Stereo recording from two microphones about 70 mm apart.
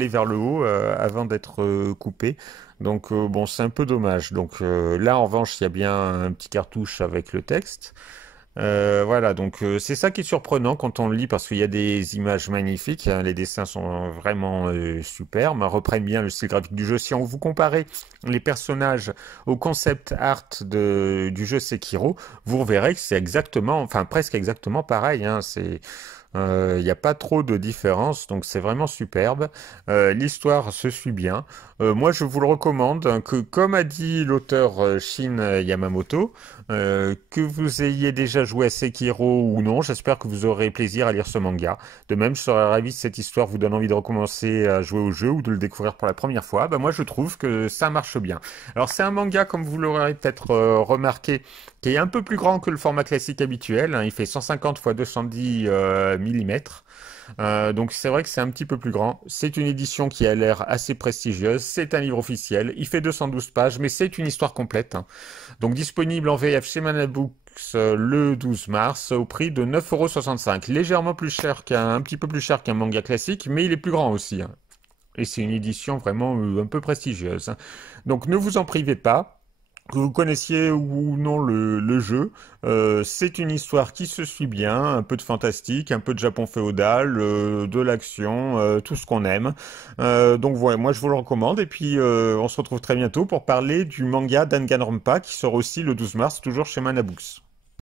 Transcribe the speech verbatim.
vers le haut euh, avant d'être euh, coupé. Donc euh, bon, c'est un peu dommage. Donc euh, là, en revanche, il y a bien un petit cartouche avec le texte. Euh, voilà, donc euh, c'est ça qui est surprenant quand on le lit, parce qu'il y a des images magnifiques, hein, les dessins sont vraiment euh, superbes, reprennent bien le style graphique du jeu. Si on vous comparez les personnages au concept art de, du jeu Sekiro, vous verrez que c'est exactement, enfin presque exactement pareil, hein, c'est... Il euh, n'y a pas trop de différence, donc c'est vraiment superbe. Euh, L'histoire se suit bien. Euh, moi, je vous le recommande, hein, que comme a dit l'auteur euh, Shin Yamamoto, euh, que vous ayez déjà joué à Sekiro ou non, j'espère que vous aurez plaisir à lire ce manga. De même, je serais ravi si cette histoire vous donne envie de recommencer à jouer au jeu ou de le découvrir pour la première fois. Ben, moi, je trouve que ça marche bien. Alors, c'est un manga, comme vous l'aurez peut-être euh, remarqué, qui est un peu plus grand que le format classique habituel, hein. Il fait cent cinquante fois deux cent dix euh, millimètres. Euh, donc c'est vrai que c'est un petit peu plus grand. C'est une édition qui a l'air assez prestigieuse. C'est un livre officiel. Il fait deux cent douze pages, mais c'est une histoire complète, hein. Donc disponible en V F chez Manabooks le douze mars au prix de neuf euros soixante-cinq. Légèrement plus cher qu'un, un petit peu plus cher qu'un manga classique, mais il est plus grand aussi, hein. Et c'est une édition vraiment euh, un peu prestigieuse, hein. Donc ne vous en privez pas. Que vous connaissiez ou non le, le jeu, euh, c'est une histoire qui se suit bien, un peu de fantastique, un peu de Japon féodal, euh, de l'action, euh, tout ce qu'on aime. Euh, donc voilà, moi je vous le recommande, et puis euh, on se retrouve très bientôt pour parler du manga Danganronpa qui sort aussi le douze mars, toujours chez Manabooks.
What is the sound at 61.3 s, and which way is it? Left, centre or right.
Speech, right.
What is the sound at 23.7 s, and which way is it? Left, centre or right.
Speech, right.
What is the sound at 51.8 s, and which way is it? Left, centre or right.
Speech, right.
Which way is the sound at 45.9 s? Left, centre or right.
Right.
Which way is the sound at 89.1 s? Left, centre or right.
Right.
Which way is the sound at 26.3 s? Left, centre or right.
Right.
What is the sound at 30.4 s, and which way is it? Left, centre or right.
Speech, right.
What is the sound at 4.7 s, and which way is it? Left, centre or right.
Speech, right.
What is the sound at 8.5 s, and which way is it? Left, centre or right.
Speech, right.